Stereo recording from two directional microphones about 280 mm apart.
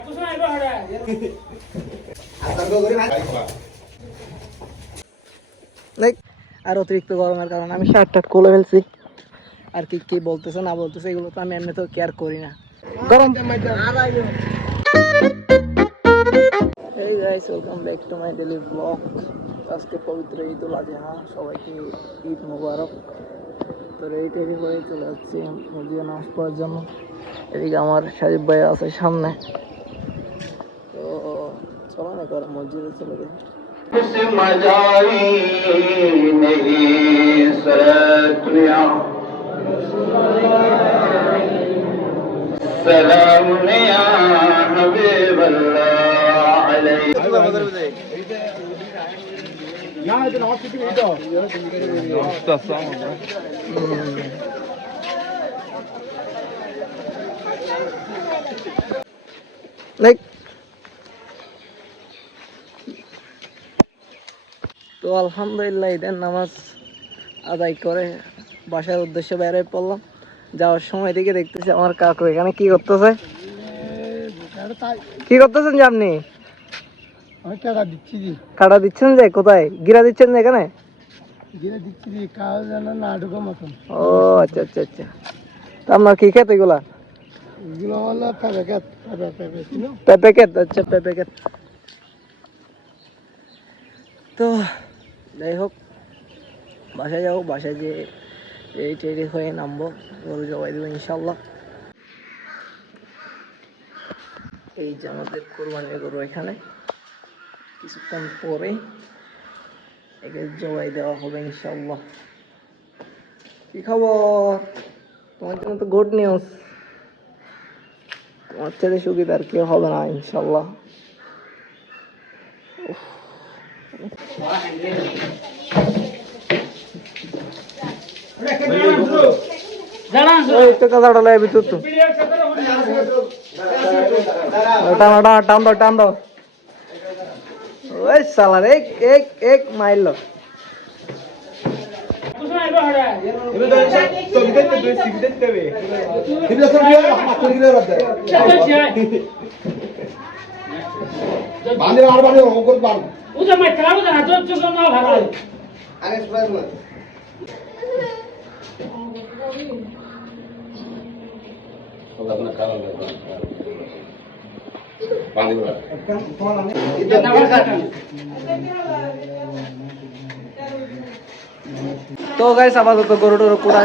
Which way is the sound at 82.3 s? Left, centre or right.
Left.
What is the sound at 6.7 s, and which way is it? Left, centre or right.
Speech, centre.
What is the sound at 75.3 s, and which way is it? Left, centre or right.
Speech, centre.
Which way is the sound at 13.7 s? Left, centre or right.
Right.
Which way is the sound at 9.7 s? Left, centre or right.
Centre.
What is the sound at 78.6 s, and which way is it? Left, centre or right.
Speech, centre.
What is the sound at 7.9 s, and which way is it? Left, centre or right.
Speech, right.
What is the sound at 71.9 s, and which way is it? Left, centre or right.
Speech, centre.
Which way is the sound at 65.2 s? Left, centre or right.
Centre.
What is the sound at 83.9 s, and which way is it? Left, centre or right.
Speech, centre.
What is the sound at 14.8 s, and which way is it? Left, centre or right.
Music, centre.